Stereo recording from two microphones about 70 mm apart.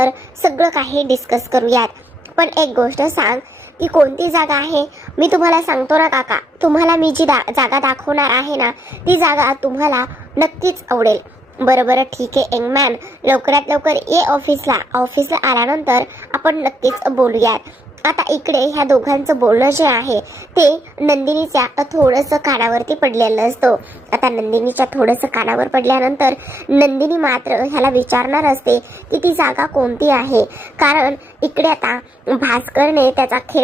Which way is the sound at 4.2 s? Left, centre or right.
Right.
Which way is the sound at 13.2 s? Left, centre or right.
Right.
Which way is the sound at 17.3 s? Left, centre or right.
Right.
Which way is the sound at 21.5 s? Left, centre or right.
Right.